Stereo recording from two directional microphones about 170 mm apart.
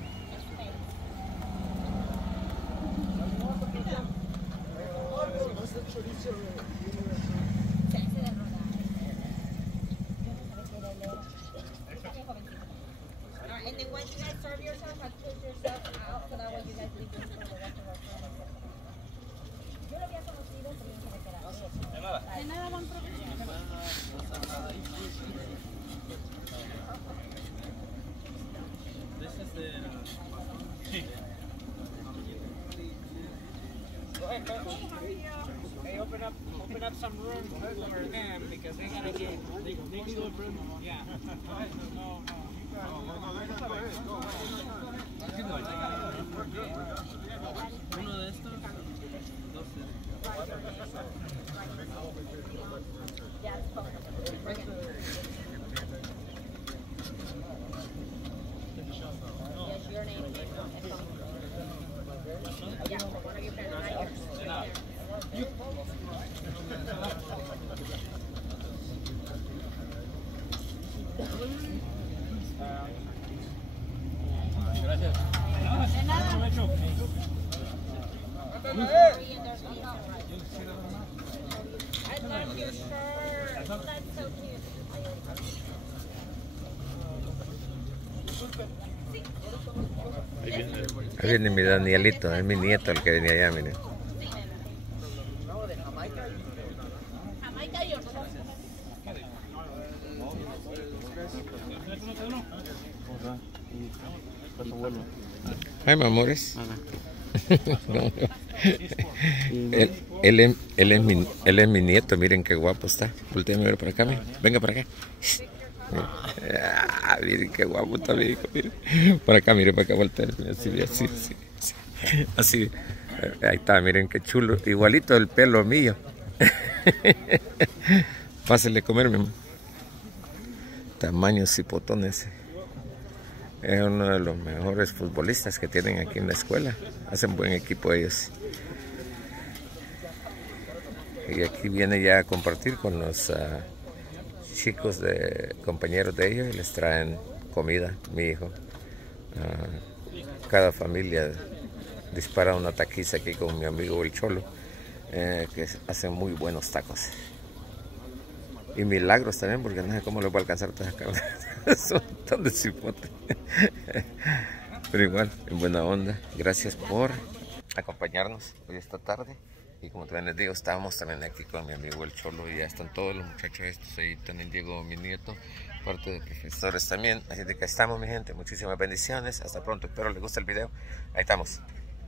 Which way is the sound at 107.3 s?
90° left.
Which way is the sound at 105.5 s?
50° left (ahead or behind).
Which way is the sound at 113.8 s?
50° left (ahead or behind).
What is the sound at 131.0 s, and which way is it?
Speech, 25° left (ahead or behind).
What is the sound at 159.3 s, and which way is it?
A man's voice, 15° left (ahead or behind).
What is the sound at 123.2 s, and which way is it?
Speech, 10° left (ahead or behind).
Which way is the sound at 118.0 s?
40° left (ahead or behind).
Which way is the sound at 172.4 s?
55° left (ahead or behind).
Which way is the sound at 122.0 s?
40° left (ahead or behind).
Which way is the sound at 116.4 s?
20° left (ahead or behind).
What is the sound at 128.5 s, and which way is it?
Speech, 35° left (ahead or behind).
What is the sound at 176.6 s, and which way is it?
A man's voice, 35° left (ahead or behind).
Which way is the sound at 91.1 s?
10° left (ahead or behind).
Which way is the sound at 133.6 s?
10° left (ahead or behind).